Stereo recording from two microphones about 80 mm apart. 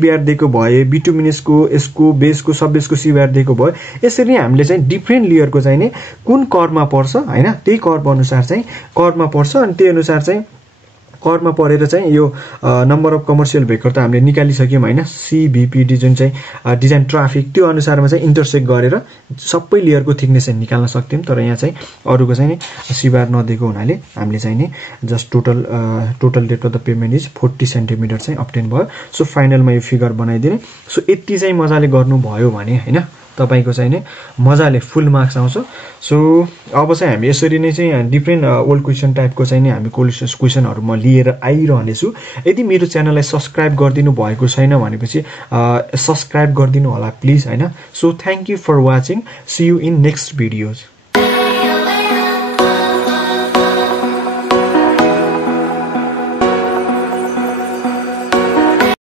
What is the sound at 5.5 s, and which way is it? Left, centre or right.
Speech, right.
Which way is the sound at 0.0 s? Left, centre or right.
Right.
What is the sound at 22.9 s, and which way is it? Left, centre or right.
Speech, right.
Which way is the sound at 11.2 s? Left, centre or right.
Right.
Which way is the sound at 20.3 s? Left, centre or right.
Right.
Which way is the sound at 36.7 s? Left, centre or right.
Centre.